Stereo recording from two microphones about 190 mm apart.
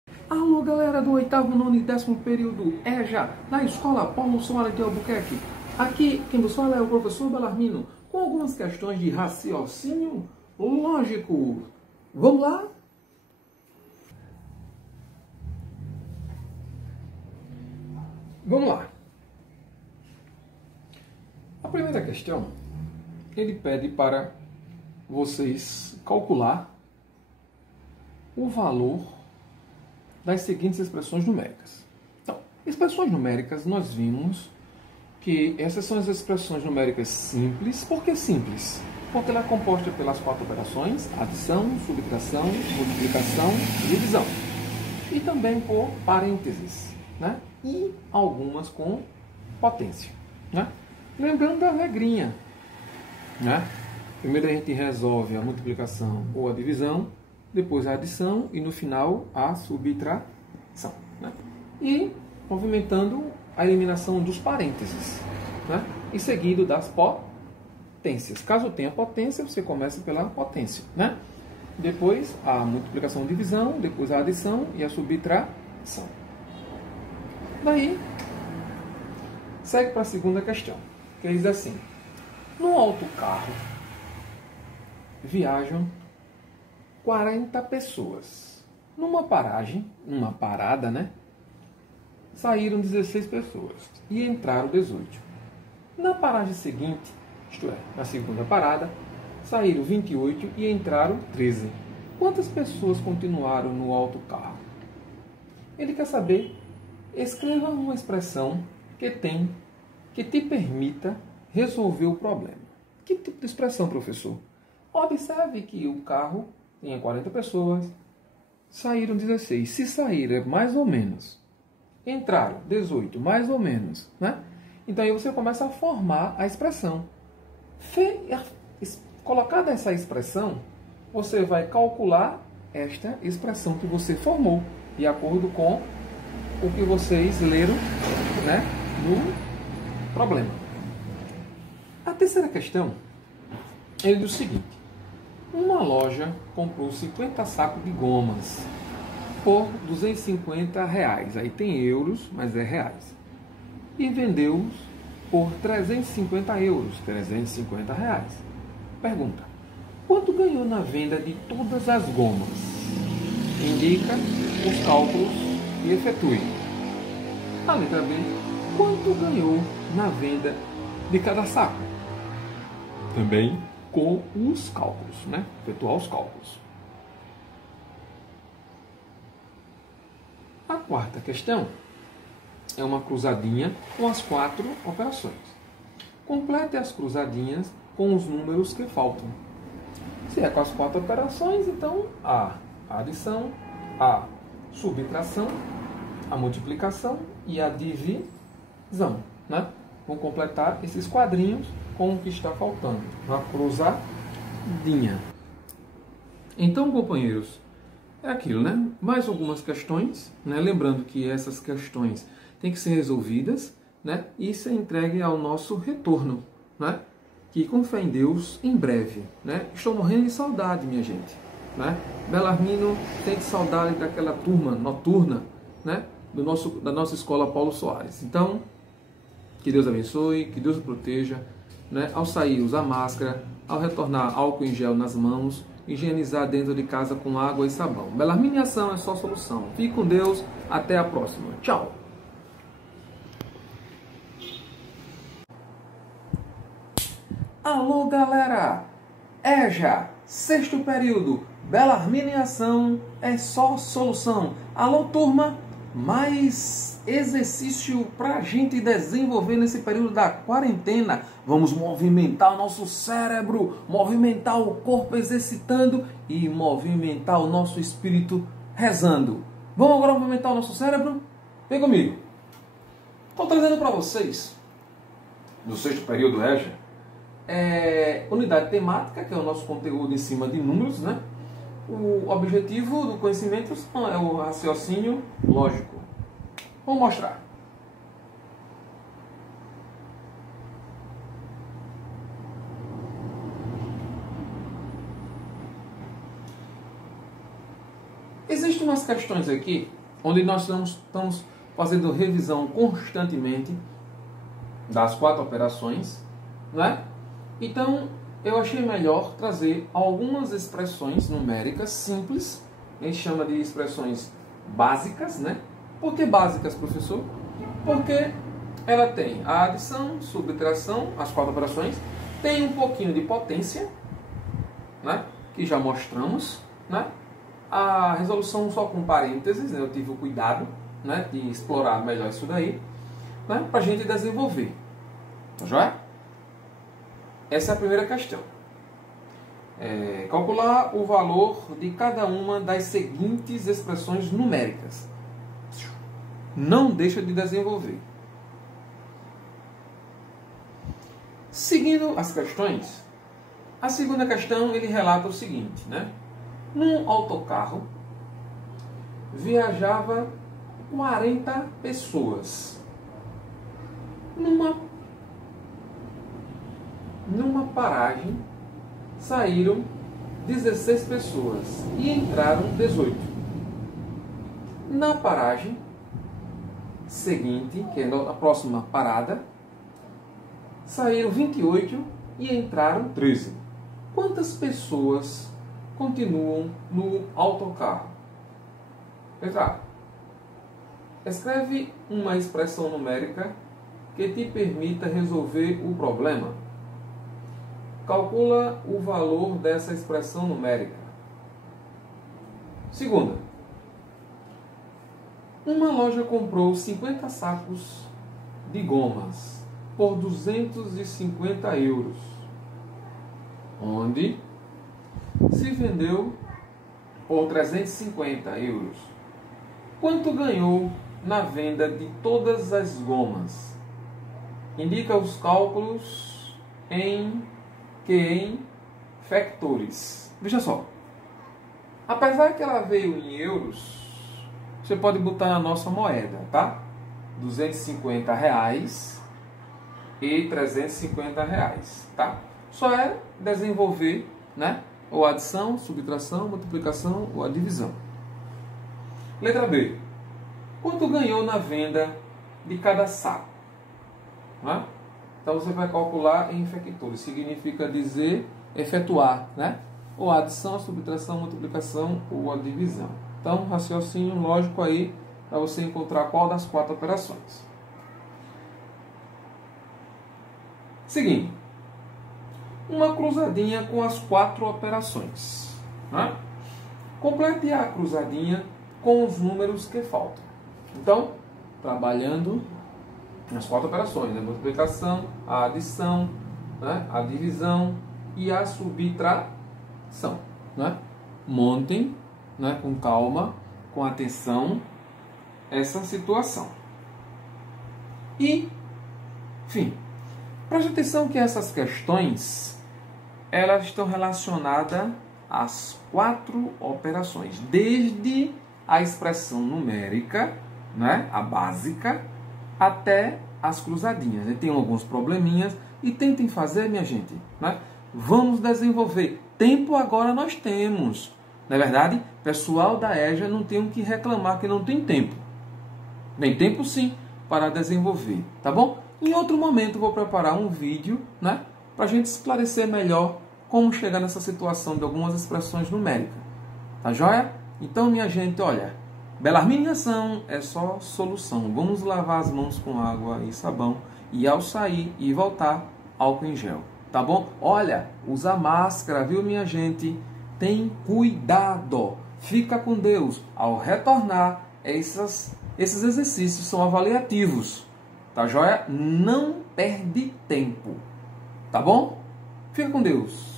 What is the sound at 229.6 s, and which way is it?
Speech, centre (ahead or behind).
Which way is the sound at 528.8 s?
15° left (ahead or behind).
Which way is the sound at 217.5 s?
Centre (ahead or behind).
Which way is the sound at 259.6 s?
15° left (ahead or behind).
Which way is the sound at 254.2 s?
5° left (ahead or behind).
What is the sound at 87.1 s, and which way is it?
Speech, 45° left (ahead or behind).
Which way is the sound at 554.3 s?
20° left (ahead or behind).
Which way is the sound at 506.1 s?
15° left (ahead or behind).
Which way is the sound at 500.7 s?
10° left (ahead or behind).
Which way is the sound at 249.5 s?
Centre (ahead or behind).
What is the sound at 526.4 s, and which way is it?
Speech, centre (ahead or behind).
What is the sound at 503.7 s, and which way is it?
Speech, centre (ahead or behind).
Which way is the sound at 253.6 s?
15° left (ahead or behind).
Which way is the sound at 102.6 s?
45° left (ahead or behind).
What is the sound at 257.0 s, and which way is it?
A man's voice, 5° left (ahead or behind).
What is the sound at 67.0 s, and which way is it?
Speech, 40° left (ahead or behind).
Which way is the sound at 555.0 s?
10° left (ahead or behind).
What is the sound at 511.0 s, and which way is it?
A woman's voice, 5° left (ahead or behind).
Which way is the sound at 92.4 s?
45° left (ahead or behind).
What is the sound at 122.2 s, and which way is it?
Speech, 45° left (ahead or behind).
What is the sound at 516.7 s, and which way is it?
Speech, 10° left (ahead or behind).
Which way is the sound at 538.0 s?
10° left (ahead or behind).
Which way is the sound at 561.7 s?
10° left (ahead or behind).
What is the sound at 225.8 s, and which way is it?
Speech, centre (ahead or behind).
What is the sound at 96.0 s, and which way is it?
Speech, 45° left (ahead or behind).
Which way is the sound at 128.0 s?
35° left (ahead or behind).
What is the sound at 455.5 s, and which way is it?
Speech, 10° left (ahead or behind).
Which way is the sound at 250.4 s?
15° left (ahead or behind).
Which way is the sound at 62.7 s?
45° left (ahead or behind).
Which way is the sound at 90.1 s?
45° left (ahead or behind).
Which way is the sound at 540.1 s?
Centre (ahead or behind).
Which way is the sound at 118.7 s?
40° left (ahead or behind).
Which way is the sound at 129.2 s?
40° left (ahead or behind).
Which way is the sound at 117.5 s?
40° left (ahead or behind).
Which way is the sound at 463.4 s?
25° left (ahead or behind).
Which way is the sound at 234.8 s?
Centre (ahead or behind).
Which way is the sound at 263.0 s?
10° left (ahead or behind).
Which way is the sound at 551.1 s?
20° left (ahead or behind).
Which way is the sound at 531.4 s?
10° left (ahead or behind).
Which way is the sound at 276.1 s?
10° left (ahead or behind).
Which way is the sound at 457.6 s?
25° left (ahead or behind).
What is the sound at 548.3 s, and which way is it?
Speech, 20° left (ahead or behind).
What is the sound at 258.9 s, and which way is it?
Speech, centre (ahead or behind).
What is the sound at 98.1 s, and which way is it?
A man's voice, 40° left (ahead or behind).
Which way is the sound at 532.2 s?
20° left (ahead or behind).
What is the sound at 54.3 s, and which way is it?
Speech, 45° left (ahead or behind).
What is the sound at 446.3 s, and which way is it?
Speech, 20° left (ahead or behind).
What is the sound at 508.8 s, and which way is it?
Speech, 5° left (ahead or behind).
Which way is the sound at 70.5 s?
45° left (ahead or behind).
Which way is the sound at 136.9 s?
40° left (ahead or behind).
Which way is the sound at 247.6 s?
10° left (ahead or behind).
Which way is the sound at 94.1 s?
45° left (ahead or behind).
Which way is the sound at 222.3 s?
5° right (ahead or behind).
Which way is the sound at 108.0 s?
40° left (ahead or behind).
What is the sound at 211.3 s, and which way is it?
Speech, 5° left (ahead or behind).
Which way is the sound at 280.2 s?
15° left (ahead or behind).